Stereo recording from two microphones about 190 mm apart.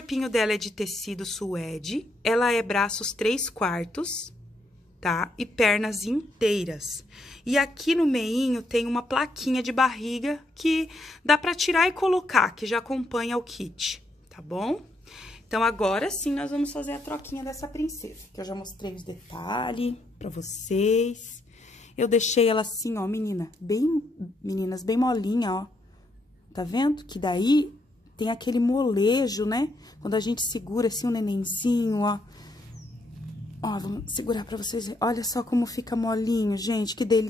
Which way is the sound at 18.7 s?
25° left (ahead or behind).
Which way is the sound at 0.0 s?
Centre (ahead or behind).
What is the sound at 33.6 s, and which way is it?
A woman's voice, 20° left (ahead or behind).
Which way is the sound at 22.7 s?
15° left (ahead or behind).